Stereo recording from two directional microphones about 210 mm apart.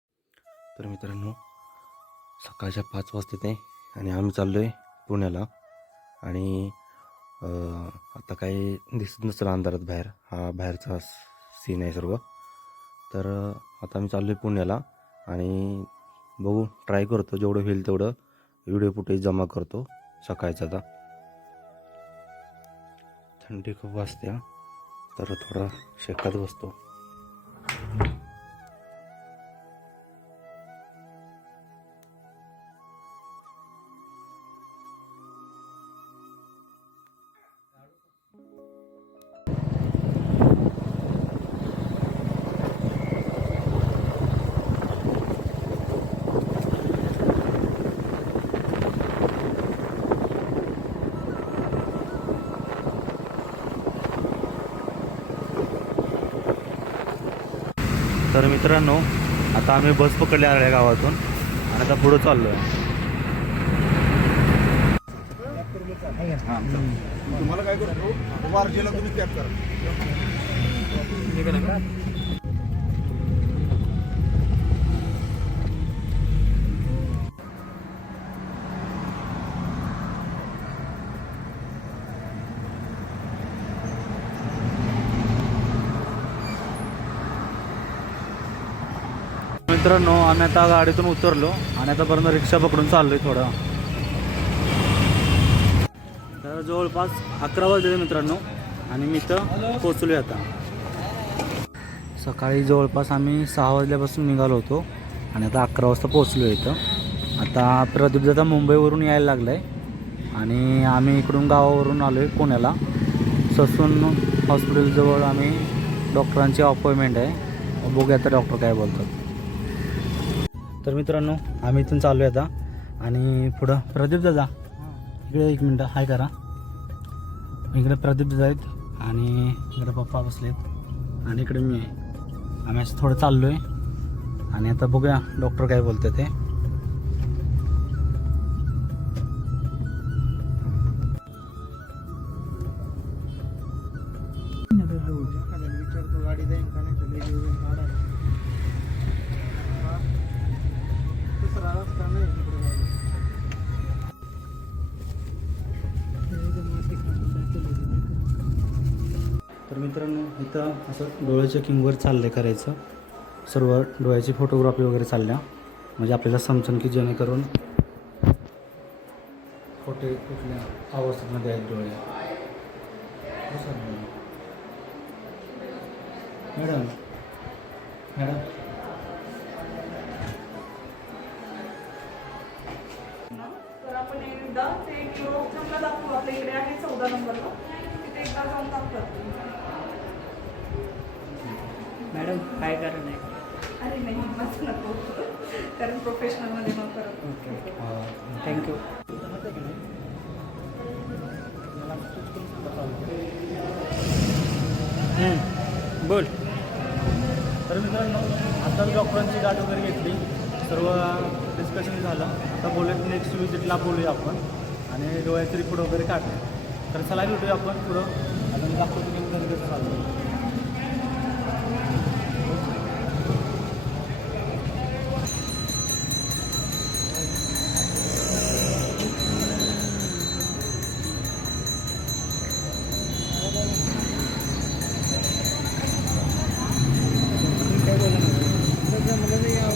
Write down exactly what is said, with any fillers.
तर मित्रांनो सकाळच्या पाच वाजता ते आणि आम्ही चाललो आहे पुण्याला. आणि आता काही दिसत नसेल अंधारात बाहेर, हा बाहेरचा सीन आहे सर्व. तर आता आम्ही चाललो आहे पुण्याला आणि बघू, ट्राय करतो जेवढं होईल तेवढं व्हिडिओ फुटेज जमा करतो सकाळचा. आता थंडी खूप वाजते तर थोडा शेकात बसतो. तर मित्रांनो आता आम्ही बस पकडली आरळ्या गावातून आणि आता पुढे चाललो आहे. तुम्हाला काय करतो वारजेला तुम्ही कॅब करा. मित्रांनो आम्ही आता गाडीतून उतरलो आणि आतापर्यंत रिक्षा पकडून चाललोय थोडं. तर जवळपास अकरा वाजले मित्रांनो आणि मी इथं पोचलोय आता. सकाळी जवळपास आम्ही सहा वाजल्यापासून निघालो होतो आणि आता अकरा वाजता पोचलो इथं. आता प्रदीप दादा मुंबईवरून यायला लागला आहे आणि आम्ही इकडून गावावरून आलो आहे पुण्याला. ससून हॉस्पिटलजवळ आम्ही डॉक्टरांची अपॉइंटमेंट आहे, बघूया आता डॉक्टर काय बोलतात. तर मित्रांनो आम्ही इथून चालू आहे आता आणि पुढं प्रदीप दादा इकडे एक मिनटं हाय करा. इकडे प्रदीप दादा आहेत आणि इकडे पप्पा बसलेत आणि इकडे मी आहे. आम्ही असं थोडं चाललो आहे आणि आता बघूया डॉक्टर काय बोलते ते. तर मित्रांनो इथं असं डोळे चेकिंगवर चाललं आहे करायचं. सर्व डोळ्याची फोटोग्राफी वगैरे चालल्या म्हणजे आपल्याला समजून की जेणेकरून फोटे कुठल्या अवस्थेमध्ये आहेत डोळे. मॅडम मॅडम तर आपण एकदा ते न्यूरोजनला दाखवू. आपल्या इकडे आहे चौदा नंबरला, तिथे एकदा जाऊन दाखवतो. मॅडम काय कारण आहे? अरे नाही मस्त नको, कारण प्रोफेशनलमध्ये मग करत. Okay thank you. बोल. तर मित्रांनो आता डॉक्टरांची गाठ वगैरे घेतली, सर्व डिस्कशन झालं. आता बोलत नेक्स्ट विजिटला बोलूया आपण आणि डोळ्याचे रिपोर्ट वगैरे काढतो. तर चला भेटूया आपण पुढं. आता मी दाखवतो तुम्ही कसं चाललं.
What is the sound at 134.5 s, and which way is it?
Speech, 15° right (ahead or behind).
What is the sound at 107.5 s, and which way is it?
Speech, 10° right (ahead or behind).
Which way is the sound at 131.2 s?
Centre (ahead or behind).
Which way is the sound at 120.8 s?
Centre (ahead or behind).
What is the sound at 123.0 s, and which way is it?
A man's voice, 15° left (ahead or behind).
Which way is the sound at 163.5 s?
25° left (ahead or behind).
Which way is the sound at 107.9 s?
20° right (ahead or behind).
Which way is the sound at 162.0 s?
40° left (ahead or behind).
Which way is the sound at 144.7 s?
Centre (ahead or behind).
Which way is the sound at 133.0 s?
10° left (ahead or behind).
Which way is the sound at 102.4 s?
25° right (ahead or behind).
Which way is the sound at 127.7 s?
30° left (ahead or behind).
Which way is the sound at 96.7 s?
5° left (ahead or behind).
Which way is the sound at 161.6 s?
55° left (ahead or behind).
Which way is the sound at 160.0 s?
10° right (ahead or behind).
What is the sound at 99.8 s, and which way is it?
Speech, centre (ahead or behind).